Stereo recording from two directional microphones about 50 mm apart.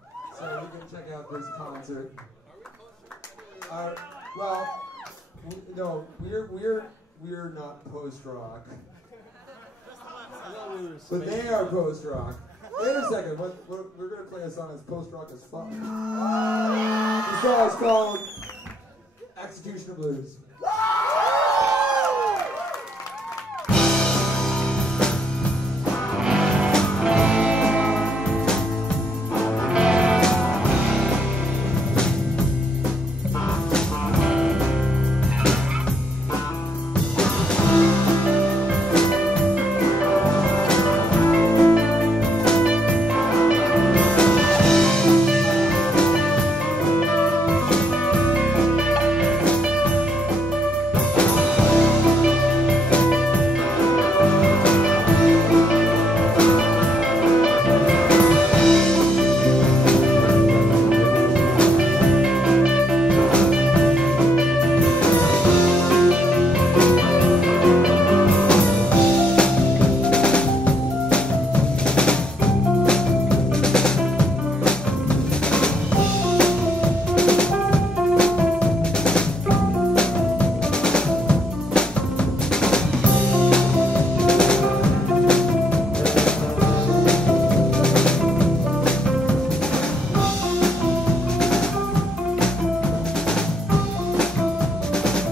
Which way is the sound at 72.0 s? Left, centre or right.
Left.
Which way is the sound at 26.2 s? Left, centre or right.
Centre.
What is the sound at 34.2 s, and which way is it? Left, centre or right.
Music, centre.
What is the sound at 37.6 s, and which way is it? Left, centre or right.
Music, left.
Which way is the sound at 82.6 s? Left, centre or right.
Left.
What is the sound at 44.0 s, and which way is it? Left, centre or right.
Music, centre.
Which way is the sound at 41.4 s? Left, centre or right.
Left.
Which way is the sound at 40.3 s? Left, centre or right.
Left.